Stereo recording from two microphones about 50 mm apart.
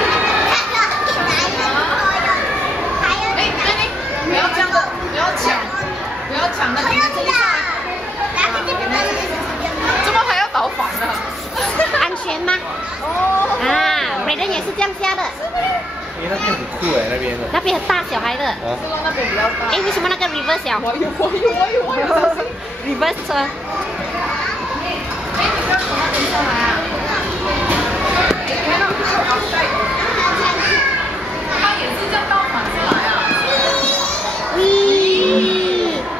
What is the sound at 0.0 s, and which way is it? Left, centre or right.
Children playing, centre.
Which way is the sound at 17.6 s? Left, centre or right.
Centre.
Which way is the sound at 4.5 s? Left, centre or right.
Centre.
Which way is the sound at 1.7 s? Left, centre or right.
Centre.